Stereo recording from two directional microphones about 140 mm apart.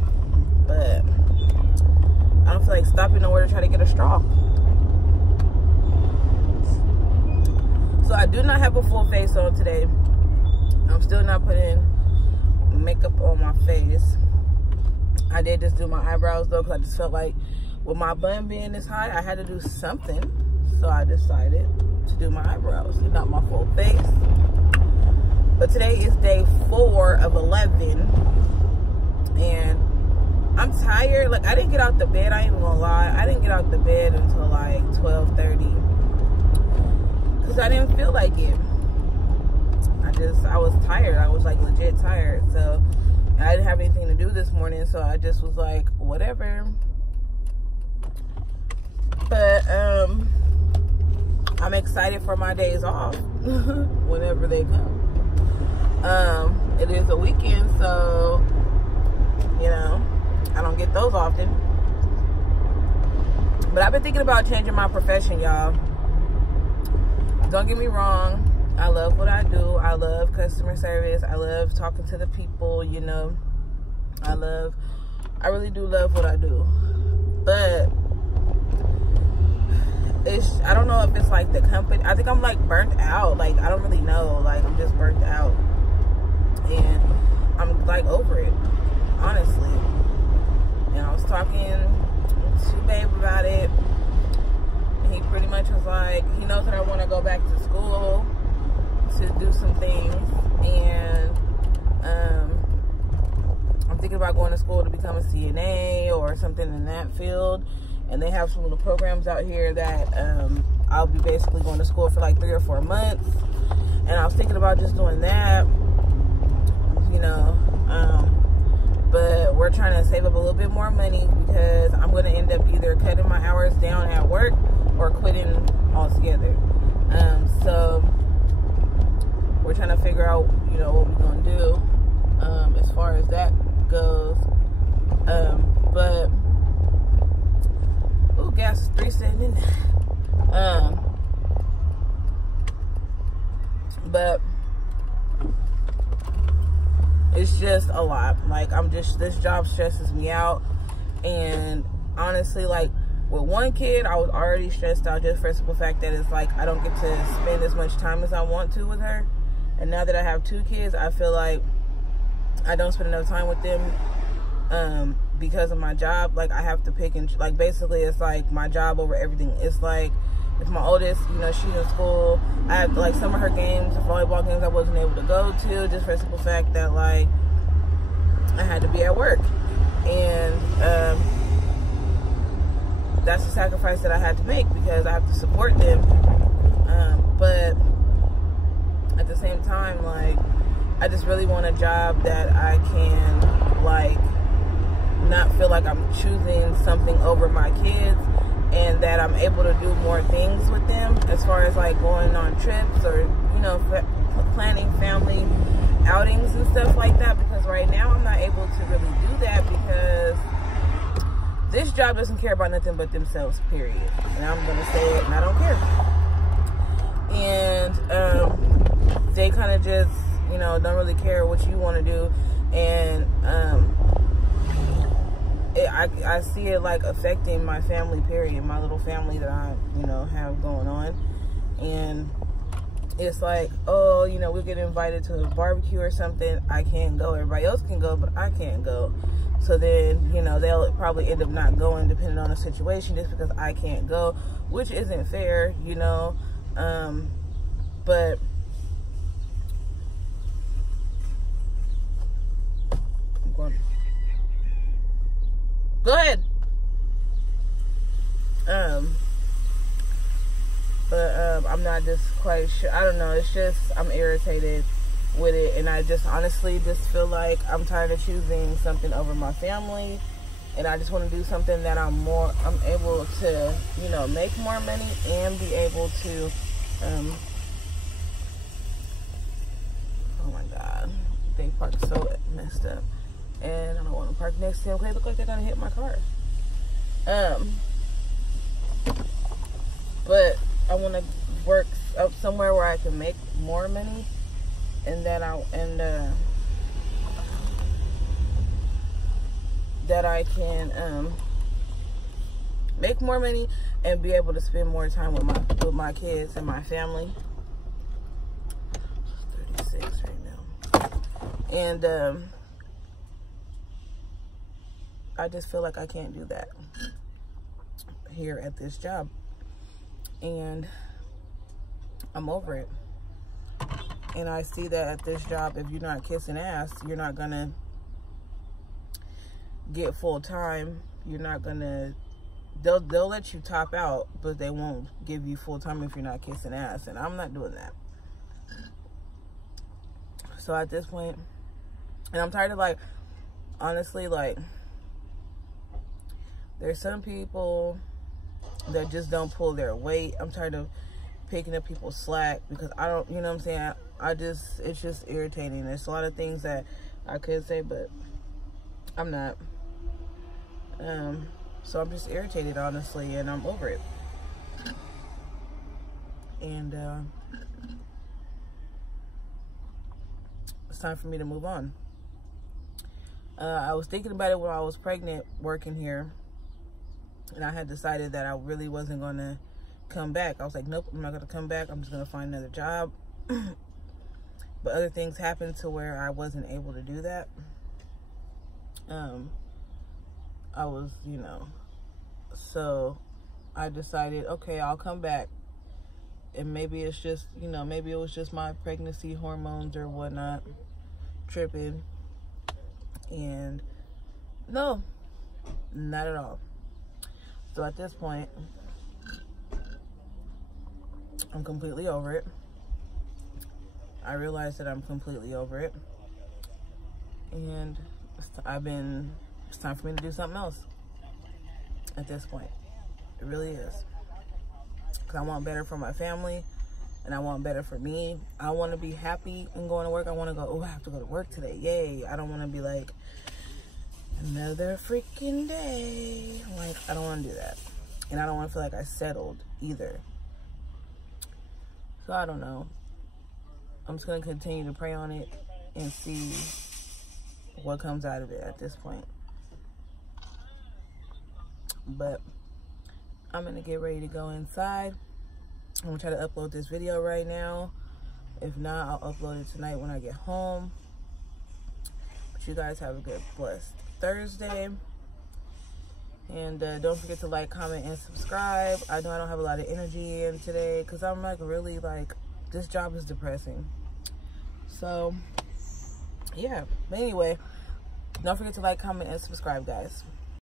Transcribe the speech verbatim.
but I don't feel like stopping nowhere to try to get a straw. So I do not have a full face on today. I'm still not putting makeup on my face. I did just do my eyebrows though, because I just felt like with my bun being this high, I had to do something. So I decided to do my eyebrows, not my full face. But today is day four of eleven, and I'm tired. Like, I didn't get out the bed, I ain't even gonna lie. I didn't get out the bed until like twelve thirty, because I didn't feel like it. I just, I was tired. I was like legit tired. So I didn't have anything to do this morning, so I just was like, whatever. But um I'm excited for my days off whenever they come. Um, it is a weekend, so, you know, I don't get those often. But I've been thinking about changing my profession, y'all. Don't get me wrong. I love what I do. I love customer service. I love talking to the people, you know. I love, I really do love what I do. But it's, I don't know if it's like the company. I think I'm like burnt out. Like, I don't really know. Like, I'm just burnt out. And I'm like over it, honestly. And I was talking to Babe about it. And he pretty much was like, he knows that I want to go back to school to do some things. And um, I'm thinking about going to school to become a C N A or something in that field. And they have some little programs out here that um, I'll be basically going to school for like three or four months. And I was thinking about just doing that. You know, um, but we're trying to save up a little bit more money, because I'm going to end up either cutting my hours down at work or quitting altogether. Um, so we're trying to figure out, you know, what we're going to do um, as far as that goes. Um, but, ooh, gas is three seventy. Um, but it's just a lot. Like, I'm just, this job stresses me out. And honestly, like, with one kid, I was already stressed out just for the simple fact that it's like I don't get to spend as much time as I want to with her. And now that I have two kids, I feel like I don't spend enough time with them um, because of my job. Like, I have to pick and, like, basically it's like my job over everything. It's like, if my oldest, you know, she's in school, I have, like, some of her games, the volleyball games I wasn't able to go to, just for the simple fact that, like, I had to be at work. And um, that's a sacrifice that I had to make, because I have to support them. Um, but at the same time, like, I just really want a job that I can, like, not feel like I'm choosing something over my kids, and that I'm able to do more things with them, as far as like going on trips or, you know, planning family outings and stuff like that. Because right now I'm not able to really do that, because this job doesn't care about nothing but themselves, period. And I'm gonna say it, and I don't care. And um, they kind of just, you know, don't really care what you want to do. And um, It, I, I see it like affecting my family, period, my little family that I, you know, have going on. And it's like, oh, you know, we get invited to a barbecue or something, I can't go, everybody else can go, but I can't go. So then, you know, they'll probably end up not going depending on the situation, just because I can't go, which isn't fair, you know. Um, but I'm going. Go ahead. Um, but um, I'm not just quite sure. I don't know. It's just I'm irritated with it, and I just honestly just feel like I'm tired of choosing something over my family, and I just want to do something that I'm more. I'm able to, you know, make more money and be able to. Um, oh my God, they parked so messed up. And I don't want to park next to him because they look like they're going to hit my car. Um, but I want to work up somewhere where I can make more money. And that I, and, uh, that I can, um, make more money and be able to spend more time with my, with my kids and my family. thirty-six right now. And, um, I just feel like I can't do that here at this job, and I'm over it. And I see that at this job, if you're not kissing ass, you're not gonna get full time. You're not gonna, they'll, they'll let you top out, but they won't give you full time if you're not kissing ass. And I'm not doing that. So at this point, and I'm tired of, like, honestly, like, there's some people that just don't pull their weight. I'm tired of picking up people's slack because I don't, you know what I'm saying? I, I just, it's just irritating. There's a lot of things that I could say, but I'm not. Um, so I'm just irritated, honestly, and I'm over it. And uh, it's time for me to move on. Uh, I was thinking about it when I was pregnant working here. And I had decided that I really wasn't going to come back. I was like, nope, I'm not going to come back. I'm just going to find another job. But other things happened to where I wasn't able to do that. Um, I was, you know, so I decided, okay, I'll come back. And maybe it's just, you know, maybe it was just my pregnancy hormones or whatnot tripping. And no, not at all. So at this point, I'm completely over it. I realize that I'm completely over it. And I've been, it's time for me to do something else at this point. It really is. Because I want better for my family, and I want better for me. I want to be happy and going to work. I want to go, oh, I have to go to work today. Yay. I don't want to be like, another freaking day. Like, I don't want to do that. And I don't want to feel like I settled either. So I don't know. I'm just going to continue to pray on it and see what comes out of it at this point. But I'm going to get ready to go inside. I'm going to try to upload this video right now. If not, I'll upload it tonight when I get home. But you guys have a good, blessed Thursday. And uh, don't forget to like, comment, and subscribe. I know I don't have a lot of energy in today because I'm like really like, this job is depressing. So, yeah. But anyway, don't forget to like, comment, and subscribe, guys.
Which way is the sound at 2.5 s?
20° right (ahead or behind).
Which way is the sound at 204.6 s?
20° right (ahead or behind).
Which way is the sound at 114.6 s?
15° right (ahead or behind).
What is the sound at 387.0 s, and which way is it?
Speech, 25° left (ahead or behind).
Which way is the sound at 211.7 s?
15° right (ahead or behind).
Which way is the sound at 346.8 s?
20° right (ahead or behind).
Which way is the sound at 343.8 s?
20° right (ahead or behind).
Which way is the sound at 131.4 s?
10° right (ahead or behind).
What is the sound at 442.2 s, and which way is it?
Speech, 15° right (ahead or behind).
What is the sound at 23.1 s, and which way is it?
Vehicle, 15° right (ahead or behind).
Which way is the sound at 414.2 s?
20° right (ahead or behind).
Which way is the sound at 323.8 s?
5° left (ahead or behind).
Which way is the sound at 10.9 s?
20° right (ahead or behind).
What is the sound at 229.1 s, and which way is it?
Speech, 15° right (ahead or behind).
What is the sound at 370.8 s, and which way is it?
A man's voice, 20° right (ahead or behind).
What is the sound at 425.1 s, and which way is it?
A man's voice, 15° right (ahead or behind).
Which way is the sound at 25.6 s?
20° right (ahead or behind).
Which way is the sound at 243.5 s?
20° right (ahead or behind).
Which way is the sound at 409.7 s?
60° left (ahead or behind).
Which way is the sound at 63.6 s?
20° right (ahead or behind).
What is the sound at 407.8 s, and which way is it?
Speech, 15° right (ahead or behind).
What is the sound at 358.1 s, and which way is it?
Speech, 60° left (ahead or behind).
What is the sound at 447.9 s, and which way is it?
Speech, 15° right (ahead or behind).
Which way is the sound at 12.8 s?
20° right (ahead or behind).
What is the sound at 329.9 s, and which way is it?
Speech, 25° right (ahead or behind).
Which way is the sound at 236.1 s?
20° right (ahead or behind).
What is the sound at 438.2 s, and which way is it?
Speech, 15° right (ahead or behind).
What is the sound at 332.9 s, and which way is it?
Speech, 20° right (ahead or behind).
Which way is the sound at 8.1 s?
15° right (ahead or behind).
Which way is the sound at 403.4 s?
20° right (ahead or behind).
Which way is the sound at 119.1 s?
15° right (ahead or behind).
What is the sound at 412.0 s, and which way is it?
A man's voice, 15° right (ahead or behind).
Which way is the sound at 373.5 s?
15° right (ahead or behind).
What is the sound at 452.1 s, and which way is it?
Speech, 15° right (ahead or behind).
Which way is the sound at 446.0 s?
60° left (ahead or behind).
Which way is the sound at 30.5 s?
20° right (ahead or behind).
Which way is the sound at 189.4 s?
20° right (ahead or behind).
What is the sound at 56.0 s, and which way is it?
Speech, 20° right (ahead or behind).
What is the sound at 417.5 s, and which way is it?
A man's voice, 10° right (ahead or behind).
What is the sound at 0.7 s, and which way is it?
Vehicle, 25° right (ahead or behind).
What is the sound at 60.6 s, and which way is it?
Speech, 20° right (ahead or behind).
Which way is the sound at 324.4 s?
15° right (ahead or behind).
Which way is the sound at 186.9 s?
20° right (ahead or behind).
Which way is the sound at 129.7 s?
20° right (ahead or behind).